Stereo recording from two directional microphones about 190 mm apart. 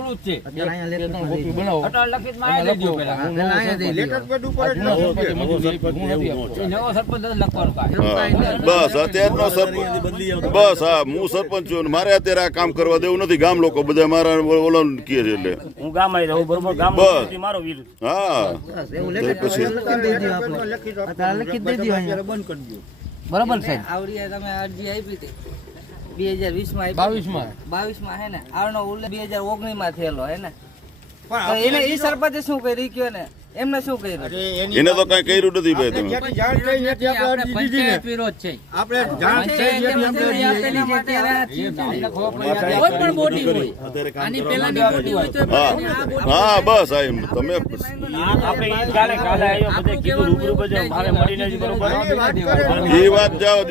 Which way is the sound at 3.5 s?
60° right (ahead or behind).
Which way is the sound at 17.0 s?
Centre (ahead or behind).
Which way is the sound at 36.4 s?
60° right (ahead or behind).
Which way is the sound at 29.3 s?
15° left (ahead or behind).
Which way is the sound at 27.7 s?
40° left (ahead or behind).